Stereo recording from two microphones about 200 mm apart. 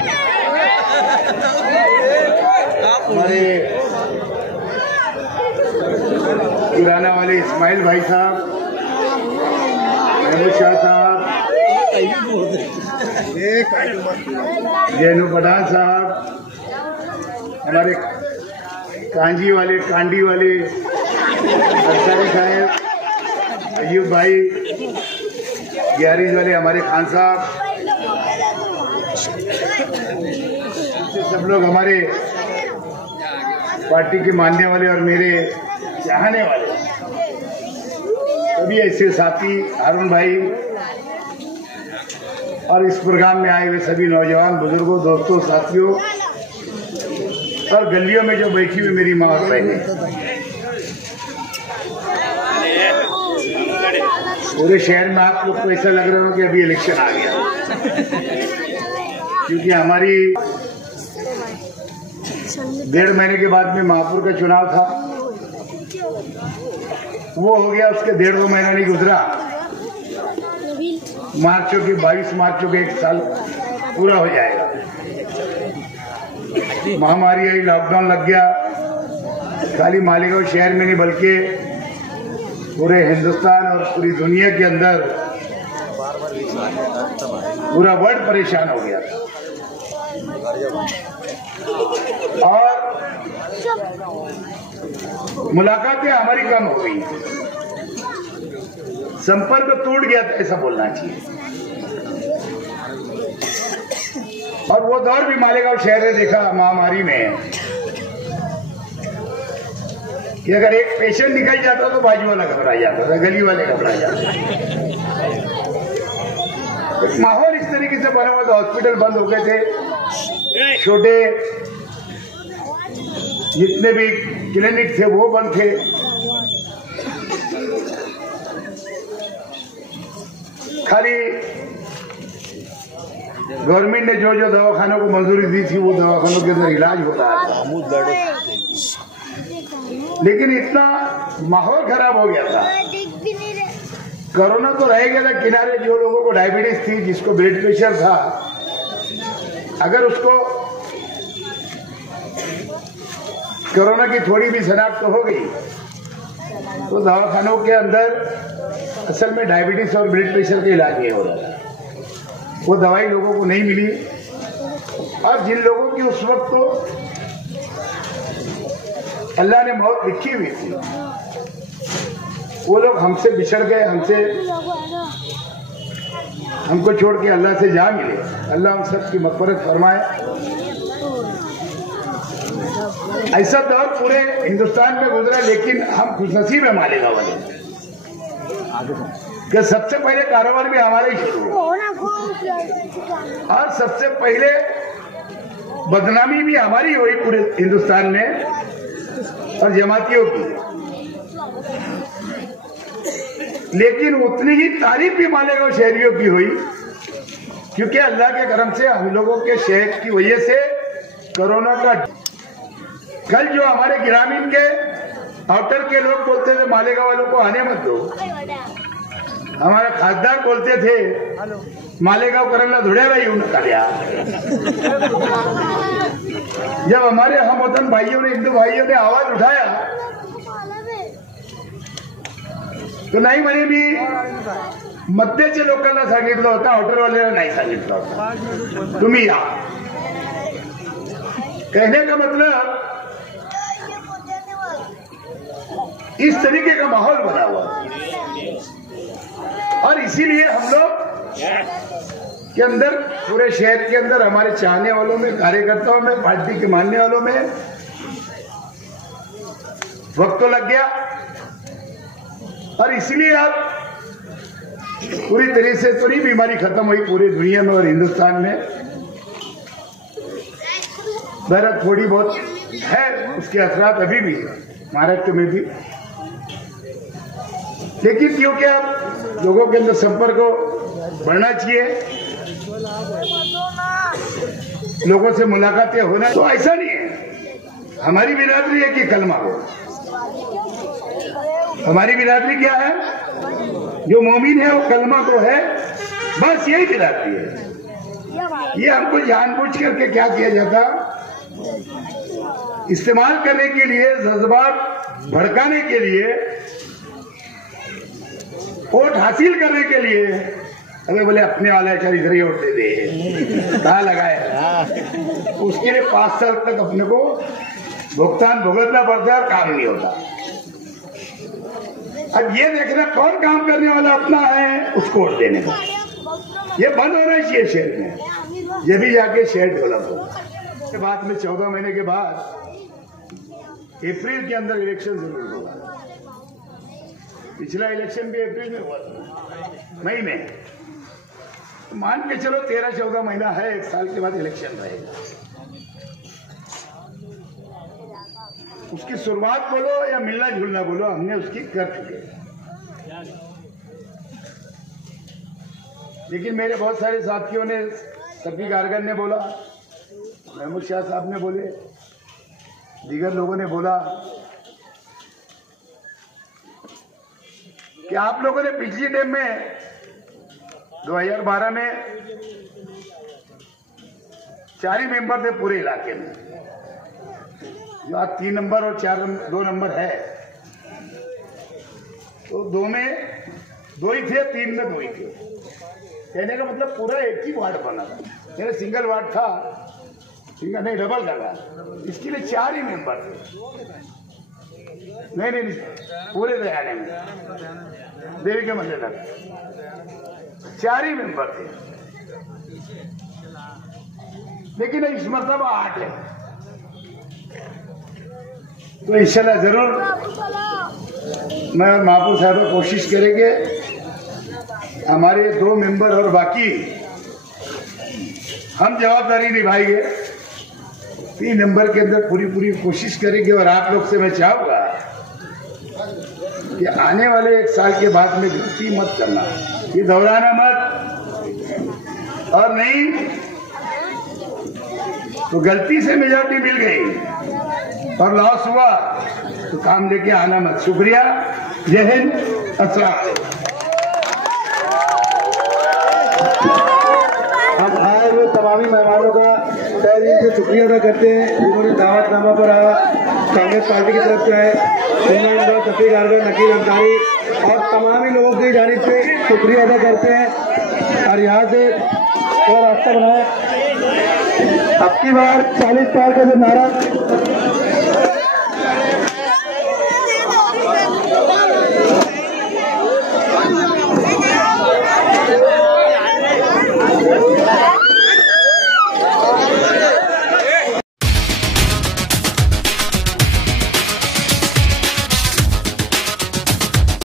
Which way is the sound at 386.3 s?
40° left (ahead or behind).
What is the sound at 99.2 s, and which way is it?
A man's voice, 45° right (ahead or behind).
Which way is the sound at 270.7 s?
55° left (ahead or behind).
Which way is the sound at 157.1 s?
45° right (ahead or behind).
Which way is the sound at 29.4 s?
55° left (ahead or behind).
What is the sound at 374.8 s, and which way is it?
A man's voice, 10° left (ahead or behind).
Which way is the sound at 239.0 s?
45° right (ahead or behind).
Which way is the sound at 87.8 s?
45° right (ahead or behind).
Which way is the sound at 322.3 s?
45° right (ahead or behind).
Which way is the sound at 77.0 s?
45° right (ahead or behind).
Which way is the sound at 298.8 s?
45° right (ahead or behind).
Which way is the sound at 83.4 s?
45° right (ahead or behind).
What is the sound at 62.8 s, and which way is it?
A man's voice, 45° right (ahead or behind).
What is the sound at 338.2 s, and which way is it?
A man's voice, 45° right (ahead or behind).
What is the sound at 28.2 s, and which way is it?
Chatter, 35° left (ahead or behind).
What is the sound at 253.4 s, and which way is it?
A man's voice, 45° right (ahead or behind).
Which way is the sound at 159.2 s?
45° right (ahead or behind).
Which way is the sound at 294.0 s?
45° right (ahead or behind).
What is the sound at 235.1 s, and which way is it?
A man's voice, 45° right (ahead or behind).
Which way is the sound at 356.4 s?
35° right (ahead or behind).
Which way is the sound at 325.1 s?
45° right (ahead or behind).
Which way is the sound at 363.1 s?
15° right (ahead or behind).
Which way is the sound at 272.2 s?
55° left (ahead or behind).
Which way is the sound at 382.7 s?
45° left (ahead or behind).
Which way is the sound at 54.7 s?
45° right (ahead or behind).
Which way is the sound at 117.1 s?
45° right (ahead or behind).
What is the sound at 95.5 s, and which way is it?
A man's voice, 45° right (ahead or behind).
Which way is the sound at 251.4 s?
45° left (ahead or behind).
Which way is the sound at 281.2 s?
45° right (ahead or behind).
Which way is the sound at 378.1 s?
25° left (ahead or behind).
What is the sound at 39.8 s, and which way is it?
A man's voice, 45° right (ahead or behind).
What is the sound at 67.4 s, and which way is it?
A man's voice, 45° right (ahead or behind).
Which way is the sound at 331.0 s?
45° right (ahead or behind).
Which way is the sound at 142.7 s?
50° left (ahead or behind).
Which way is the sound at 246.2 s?
45° right (ahead or behind).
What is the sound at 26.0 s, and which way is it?
A man's voice, 45° right (ahead or behind).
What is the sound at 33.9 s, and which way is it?
A man's voice, 45° right (ahead or behind).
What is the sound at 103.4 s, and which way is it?
Cough, 40° left (ahead or behind).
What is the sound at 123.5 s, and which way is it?
A man's voice, 50° right (ahead or behind).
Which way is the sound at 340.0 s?
50° right (ahead or behind).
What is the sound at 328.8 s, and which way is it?
A man's voice, 45° right (ahead or behind).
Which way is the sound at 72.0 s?
50° right (ahead or behind).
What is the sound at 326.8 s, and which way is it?
A man's voice, 45° right (ahead or behind).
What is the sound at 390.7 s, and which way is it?
A man's voice, 30° left (ahead or behind).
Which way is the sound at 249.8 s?
45° right (ahead or behind).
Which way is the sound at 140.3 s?
50° right (ahead or behind).